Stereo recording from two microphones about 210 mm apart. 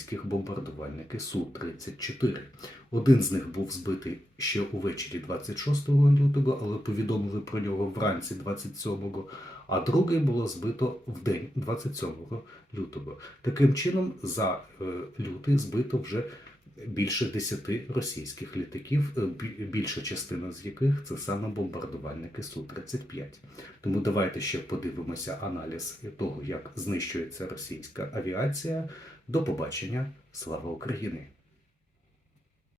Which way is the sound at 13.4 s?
15° left (ahead or behind).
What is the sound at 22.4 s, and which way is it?
Speech, 15° left (ahead or behind).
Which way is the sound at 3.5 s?
15° left (ahead or behind).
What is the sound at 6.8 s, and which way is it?
Speech, 15° left (ahead or behind).